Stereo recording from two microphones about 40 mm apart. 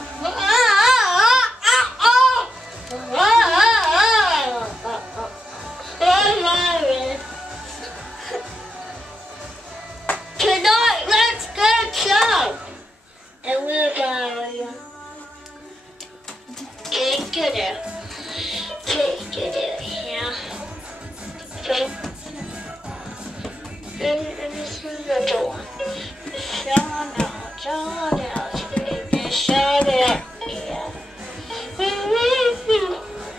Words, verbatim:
Tonight, let's get some. And we're going to take it out. Take it out here. So, and, and this is the door. Shout out, shout out, shout out.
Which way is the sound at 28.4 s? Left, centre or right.
Centre.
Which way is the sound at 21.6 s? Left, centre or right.
Centre.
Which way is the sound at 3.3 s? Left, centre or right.
Centre.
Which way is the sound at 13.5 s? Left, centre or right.
Right.